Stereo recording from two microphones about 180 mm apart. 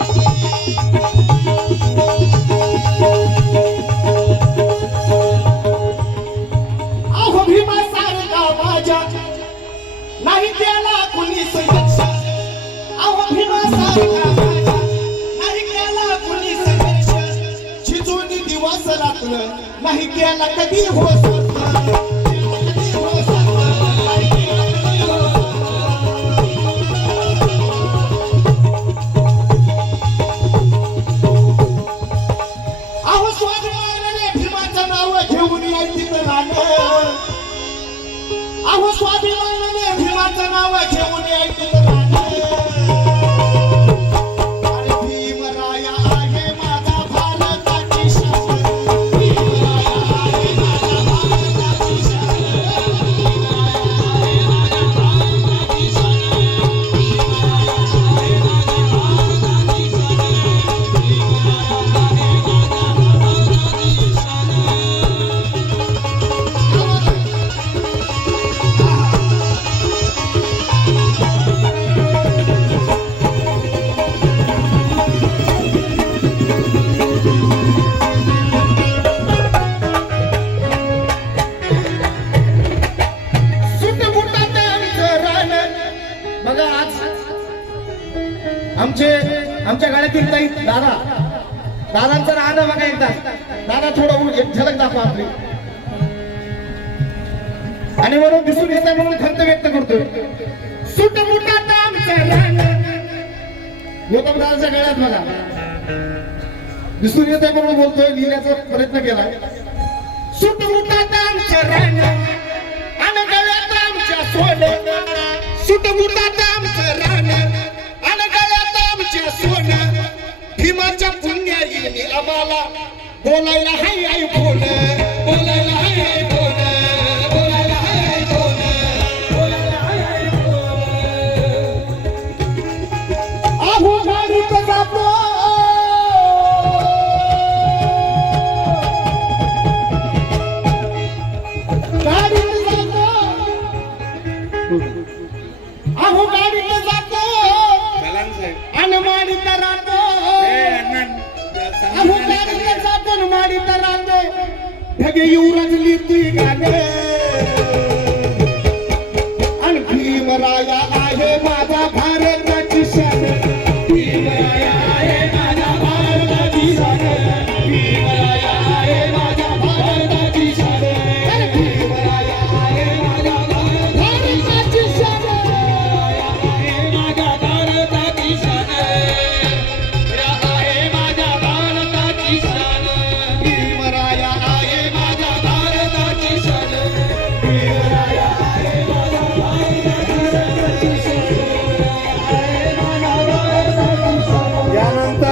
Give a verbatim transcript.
अहो भीमा सारखा माझ्या नाही त्याला कुणी संरक्षण अहो भीमा सारखा माझ्या नाही त्याला कुणी संरक्षण चिजून दिवस रात्र नाही त्याला कधी होत अहो स्वाभिमानाने भीमाचं नाव घेऊन यायचं अरे भीमराया आहे माझा भारताची शान भीमराया आहे माझा भारताची शान भीमराया आहे माझा भारताची शान भीमराया आहे माझा भारताची शान भीमराया आहे आमचे आमच्या गाड्यातील ताई दादा दादांचं राहणं बघा एकदा दादा थोडं एक झलक दाखवा आपली आणि म्हणून दिसून येत म्हणून खंत व्यक्त करतोय सुट मुटात आमचं राहणं गौतम दादाच्या गळ्यात बघा दिसून येत म्हणून बोलतोय लिहिण्याचा प्रयत्न केला सुट मुटात आमचं राहणं आणि गळ्यात आमच्या सोनं सुट मुटात आमचं राहणं सोनं भीमाच्या पुण्याईने आम्हाला बोलायला हाय आई फोन बोलायला हाय आई फोन बोलायला हाय आई फोन बोलायला हाय आई फोन अहो गाडीत जातो गाडीत जातो अहो गाडीत जातो आणि माडीत राहतो अहो गाडीत जातो माडीत राहतो ढगे युवराज लिहितोय गाणे आणि भीमराया आहे माझा भारताची शान भीमराया आहे माझा भारताची शान भीमराया आहे माझा भारताची शान भीमराया आहे माझा भारताची शान आहे माझा भारताची शान आहे माझा भारताची शान भीमराया आहे माझा भारताची शान भीमराया आहे माझा भारताची शान आहे माझा भारताची शान यानंतर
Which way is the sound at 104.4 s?
50° left (ahead or behind).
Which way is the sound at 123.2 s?
60° left (ahead or behind).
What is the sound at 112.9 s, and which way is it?
Music, 90° left.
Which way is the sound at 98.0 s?
80° left.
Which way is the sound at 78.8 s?
35° left (ahead or behind).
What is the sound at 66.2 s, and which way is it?
Music, 50° left (ahead or behind).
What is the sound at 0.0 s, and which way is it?
Music, 45° left (ahead or behind).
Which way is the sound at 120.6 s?
60° left (ahead or behind).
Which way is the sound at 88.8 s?
80° left.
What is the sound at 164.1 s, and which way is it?
Music, 65° left (ahead or behind).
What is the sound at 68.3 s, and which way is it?
Music, 50° left (ahead or behind).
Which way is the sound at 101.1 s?
50° left (ahead or behind).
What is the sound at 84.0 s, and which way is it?
Music, 80° left.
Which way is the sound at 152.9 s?
60° left (ahead or behind).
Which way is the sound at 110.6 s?
55° left (ahead or behind).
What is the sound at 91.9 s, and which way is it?
A man's voice, 80° left.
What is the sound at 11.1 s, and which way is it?
Music, 45° left (ahead or behind).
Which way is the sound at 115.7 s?
65° left (ahead or behind).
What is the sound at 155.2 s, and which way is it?
Music, 60° left (ahead or behind).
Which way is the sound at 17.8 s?
45° left (ahead or behind).